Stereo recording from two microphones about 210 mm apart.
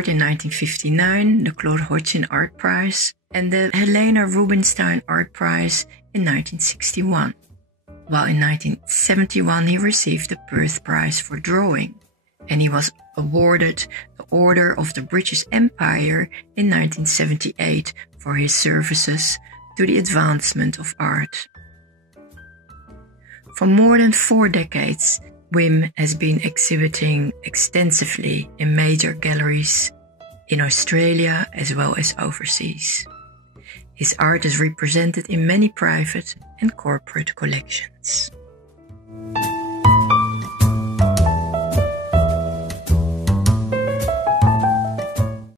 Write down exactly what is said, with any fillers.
in nineteen fifty-nine, the Claude Hodgkin Art Prize, and the Helena Rubinstein Art Prize in nineteen sixty-one, while in nineteen seventy-one he received the Perth Prize for Drawing, and he was awarded the Order of the British Empire in nineteen seventy-eight for his services to the advancement of art. For more than four decades, Wim has been exhibiting extensively in major galleries in Australia as well as overseas. His art is represented in many private and corporate collections.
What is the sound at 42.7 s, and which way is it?
Music, centre (ahead or behind).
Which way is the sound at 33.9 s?
75° right (ahead or behind).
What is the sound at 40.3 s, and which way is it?
Music, centre (ahead or behind).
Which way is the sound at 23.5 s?
85° right.